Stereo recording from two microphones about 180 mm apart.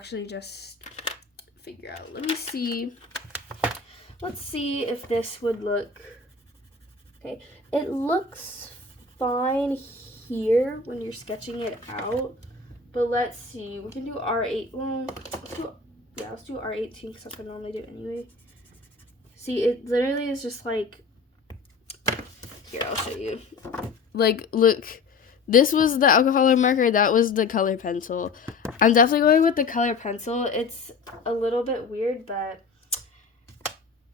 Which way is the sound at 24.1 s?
60° left (ahead or behind).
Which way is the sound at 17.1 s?
30° left (ahead or behind).